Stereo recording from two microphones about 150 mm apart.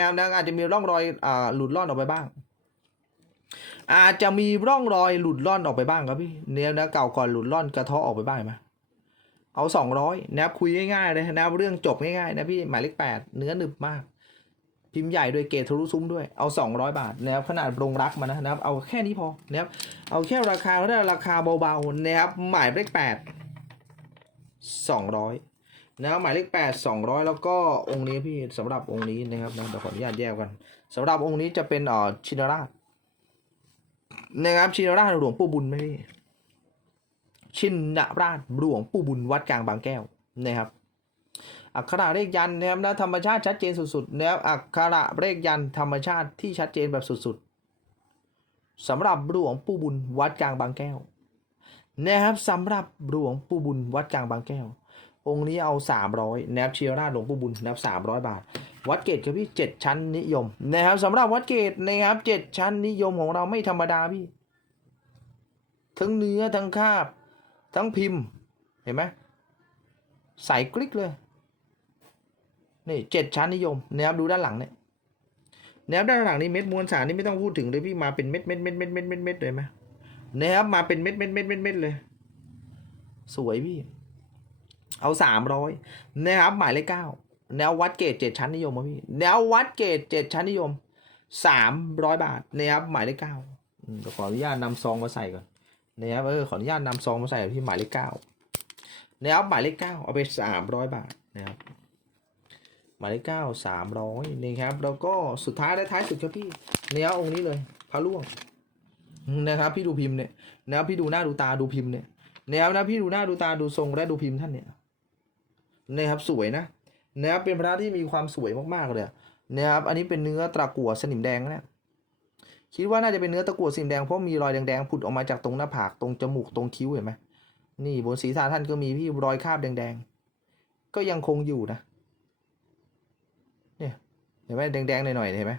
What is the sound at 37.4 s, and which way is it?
Speech, 35° left (ahead or behind).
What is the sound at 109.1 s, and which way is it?
Speech, 40° left (ahead or behind).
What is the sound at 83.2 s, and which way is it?
Speech, 30° left (ahead or behind).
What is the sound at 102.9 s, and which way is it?
Speech, 35° left (ahead or behind).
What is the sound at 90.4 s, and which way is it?
Speech, 35° left (ahead or behind).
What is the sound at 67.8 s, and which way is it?
Speech, 25° left (ahead or behind).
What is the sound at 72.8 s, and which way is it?
Speech, 35° left (ahead or behind).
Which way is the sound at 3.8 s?
50° left (ahead or behind).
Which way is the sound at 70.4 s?
30° left (ahead or behind).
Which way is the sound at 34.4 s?
45° left (ahead or behind).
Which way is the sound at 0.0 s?
45° left (ahead or behind).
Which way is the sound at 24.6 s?
45° left (ahead or behind).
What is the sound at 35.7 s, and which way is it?
Speech, 90° left.